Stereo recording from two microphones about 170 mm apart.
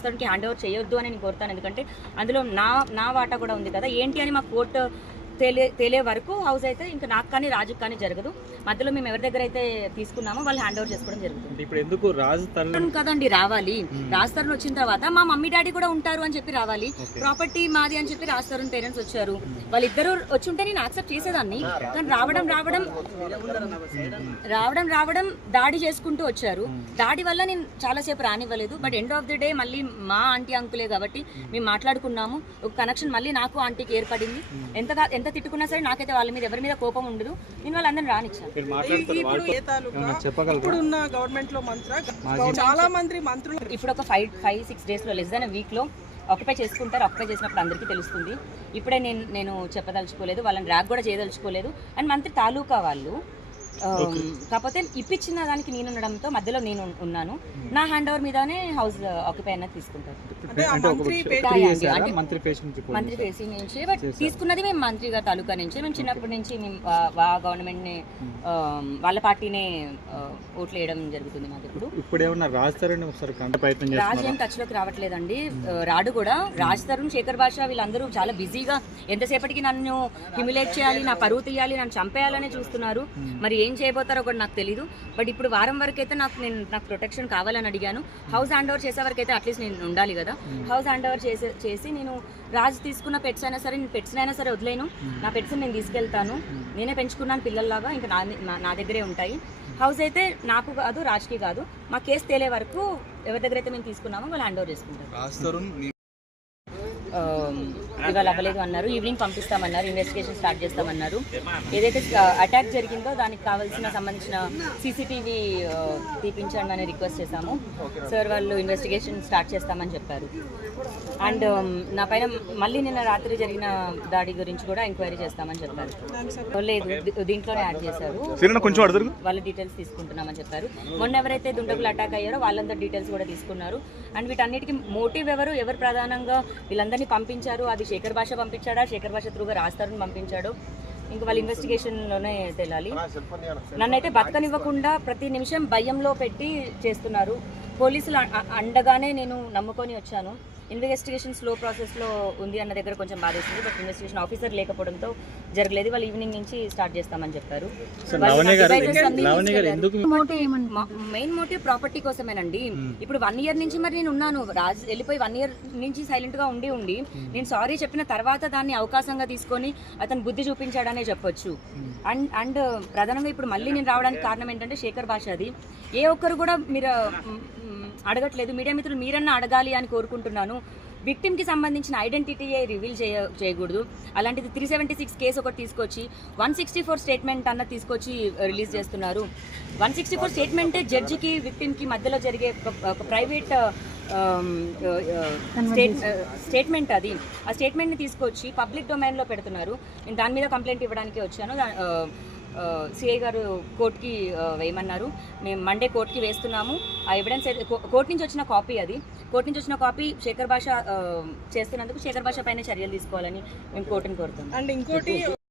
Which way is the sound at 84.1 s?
5° left (ahead or behind).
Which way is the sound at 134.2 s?
5° left (ahead or behind).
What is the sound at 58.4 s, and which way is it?
A woman's voice, 5° left (ahead or behind).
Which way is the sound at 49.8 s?
5° left (ahead or behind).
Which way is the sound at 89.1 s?
5° left (ahead or behind).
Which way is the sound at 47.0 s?
5° left (ahead or behind).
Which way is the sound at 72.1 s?
50° right (ahead or behind).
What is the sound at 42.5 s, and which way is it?
A man's voice, 90° left.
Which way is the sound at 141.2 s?
10° left (ahead or behind).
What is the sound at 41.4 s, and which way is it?
Speech, 50° left (ahead or behind).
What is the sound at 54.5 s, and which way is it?
A woman's voice, 5° left (ahead or behind).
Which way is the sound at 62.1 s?
65° right (ahead or behind).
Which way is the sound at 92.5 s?
30° left (ahead or behind).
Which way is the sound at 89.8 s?
35° left (ahead or behind).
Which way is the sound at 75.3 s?
35° left (ahead or behind).